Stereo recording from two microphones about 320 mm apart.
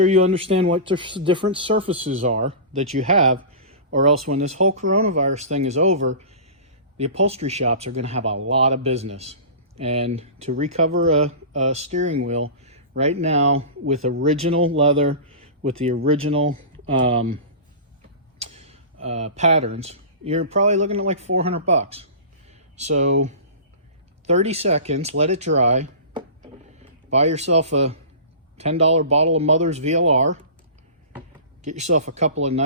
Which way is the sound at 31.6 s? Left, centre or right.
Right.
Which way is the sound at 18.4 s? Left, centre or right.
Centre.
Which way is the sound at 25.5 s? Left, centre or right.
Right.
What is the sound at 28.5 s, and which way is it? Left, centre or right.
Speech, centre.